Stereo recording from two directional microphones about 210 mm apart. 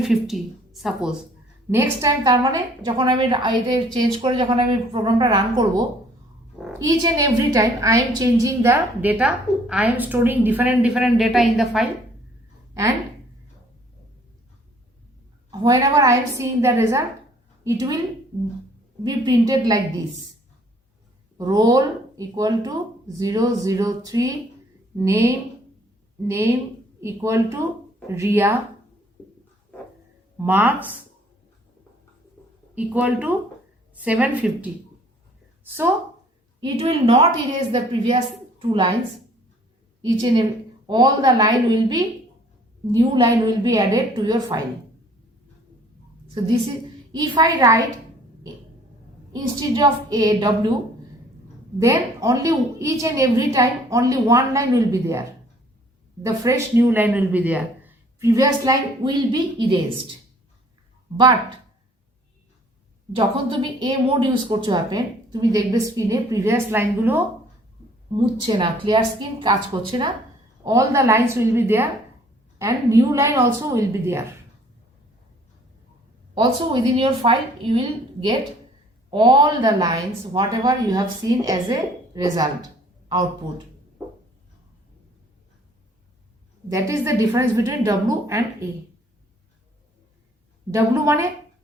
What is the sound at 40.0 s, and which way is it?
A woman's voice, 20° right (ahead or behind).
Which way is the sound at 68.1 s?
20° right (ahead or behind).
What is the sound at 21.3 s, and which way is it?
A woman's voice, 15° right (ahead or behind).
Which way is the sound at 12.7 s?
15° right (ahead or behind).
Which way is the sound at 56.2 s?
15° right (ahead or behind).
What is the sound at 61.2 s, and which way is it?
A woman's voice, 20° right (ahead or behind).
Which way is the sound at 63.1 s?
25° right (ahead or behind).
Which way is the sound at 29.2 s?
5° left (ahead or behind).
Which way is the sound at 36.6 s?
30° right (ahead or behind).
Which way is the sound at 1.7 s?
15° right (ahead or behind).